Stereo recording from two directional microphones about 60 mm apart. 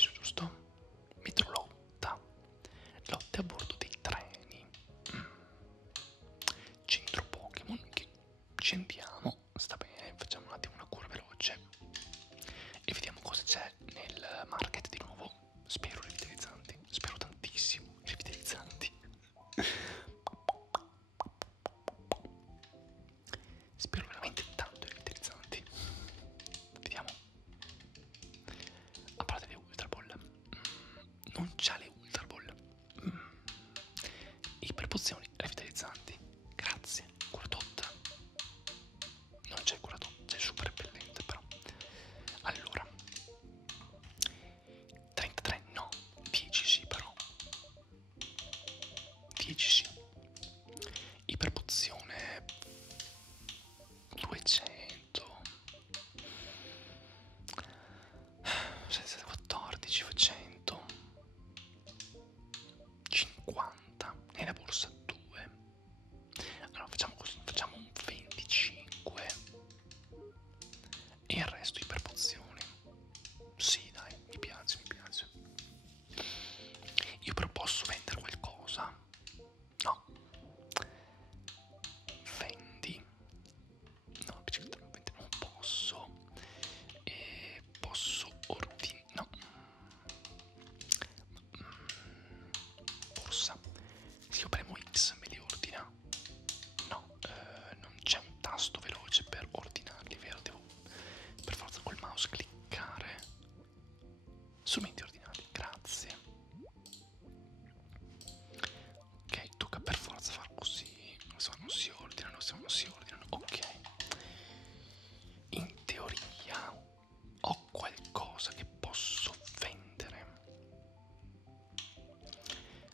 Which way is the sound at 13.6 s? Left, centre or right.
Centre.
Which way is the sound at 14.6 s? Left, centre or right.
Centre.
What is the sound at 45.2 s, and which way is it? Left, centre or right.
Whispering, centre.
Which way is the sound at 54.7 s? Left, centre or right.
Centre.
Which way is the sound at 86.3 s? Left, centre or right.
Centre.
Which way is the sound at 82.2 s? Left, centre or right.
Centre.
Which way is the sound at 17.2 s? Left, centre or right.
Centre.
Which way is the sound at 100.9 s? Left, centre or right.
Right.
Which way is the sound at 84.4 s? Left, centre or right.
Centre.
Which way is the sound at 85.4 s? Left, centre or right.
Centre.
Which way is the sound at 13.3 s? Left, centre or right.
Right.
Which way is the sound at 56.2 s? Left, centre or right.
Left.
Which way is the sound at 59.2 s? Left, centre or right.
Centre.